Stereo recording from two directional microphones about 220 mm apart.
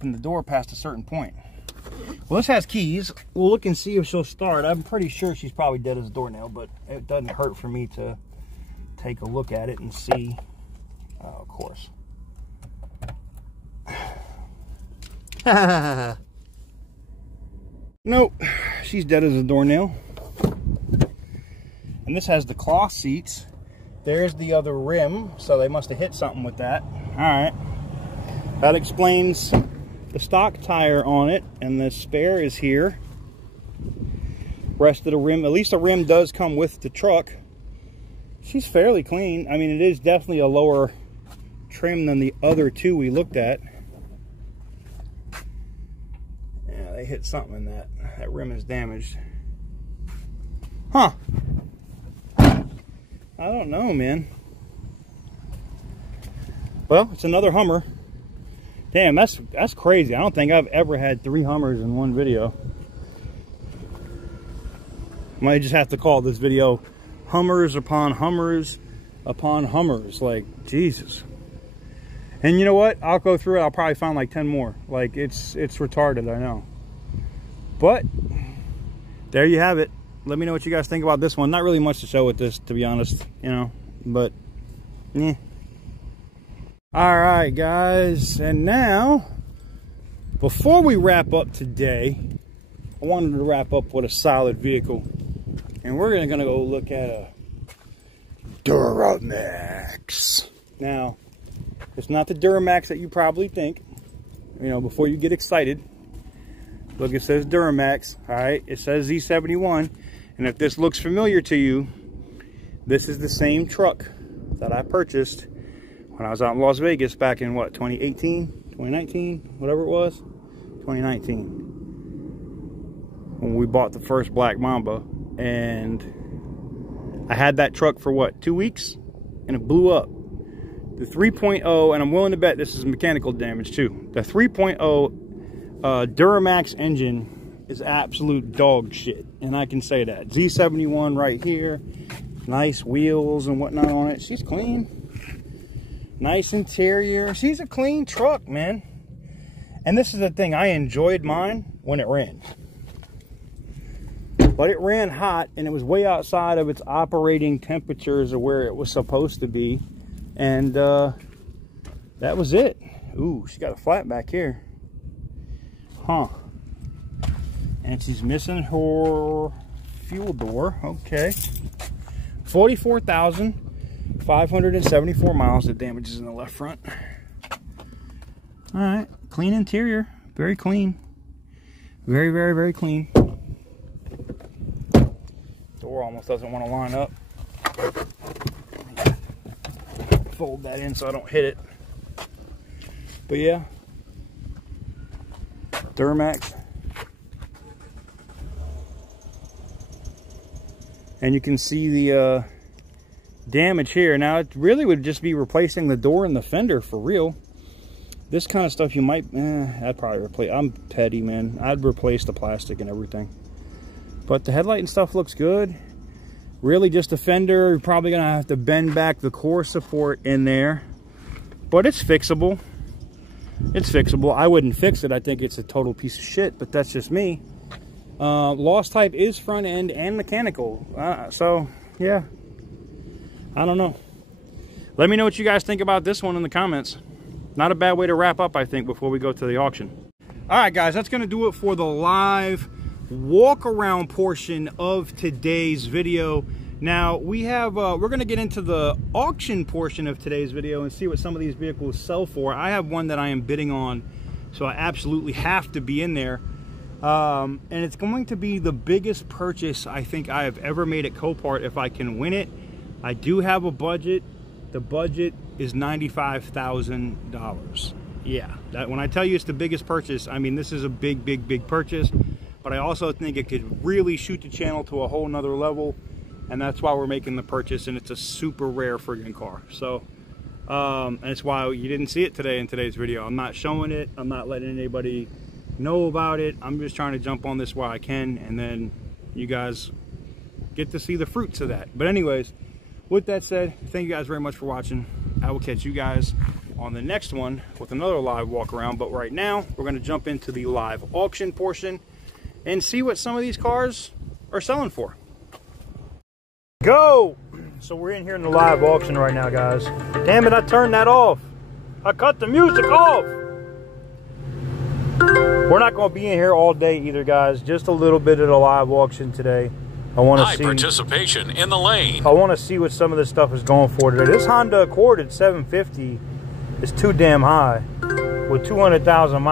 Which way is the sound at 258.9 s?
10° left (ahead or behind).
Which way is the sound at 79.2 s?
10° right (ahead or behind).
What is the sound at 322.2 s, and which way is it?
Speech, 10° left (ahead or behind).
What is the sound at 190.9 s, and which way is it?
Speech, 5° left (ahead or behind).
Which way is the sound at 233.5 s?
30° right (ahead or behind).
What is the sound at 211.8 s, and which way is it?
Speech, 25° right (ahead or behind).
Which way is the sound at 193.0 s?
35° left (ahead or behind).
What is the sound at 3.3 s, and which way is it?
Speech, 25° left (ahead or behind).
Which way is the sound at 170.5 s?
10° left (ahead or behind).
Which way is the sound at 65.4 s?
40° right (ahead or behind).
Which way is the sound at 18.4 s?
45° right (ahead or behind).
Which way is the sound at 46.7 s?
5° left (ahead or behind).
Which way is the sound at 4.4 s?
40° left (ahead or behind).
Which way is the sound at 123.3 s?
15° right (ahead or behind).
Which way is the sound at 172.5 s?
30° right (ahead or behind).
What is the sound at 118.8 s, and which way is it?
Speech, 25° right (ahead or behind).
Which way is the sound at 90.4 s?
25° right (ahead or behind).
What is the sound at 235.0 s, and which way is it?
Speech, 5° right (ahead or behind).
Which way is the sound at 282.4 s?
Centre (ahead or behind).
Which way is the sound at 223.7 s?
Centre (ahead or behind).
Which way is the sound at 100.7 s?
35° right (ahead or behind).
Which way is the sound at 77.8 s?
10° left (ahead or behind).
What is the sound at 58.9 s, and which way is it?
Speech, 30° right (ahead or behind).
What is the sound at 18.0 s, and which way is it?
Speech, 20° right (ahead or behind).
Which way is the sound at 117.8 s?
15° right (ahead or behind).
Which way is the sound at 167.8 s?
20° left (ahead or behind).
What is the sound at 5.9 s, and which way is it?
Speech, 20° left (ahead or behind).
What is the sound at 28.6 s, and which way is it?
Speech, 20° right (ahead or behind).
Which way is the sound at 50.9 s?
15° right (ahead or behind).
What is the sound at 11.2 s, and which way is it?
Speech, 35° left (ahead or behind).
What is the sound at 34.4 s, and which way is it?
Speech, 30° right (ahead or behind).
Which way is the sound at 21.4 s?
40° right (ahead or behind).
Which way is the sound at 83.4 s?
10° right (ahead or behind).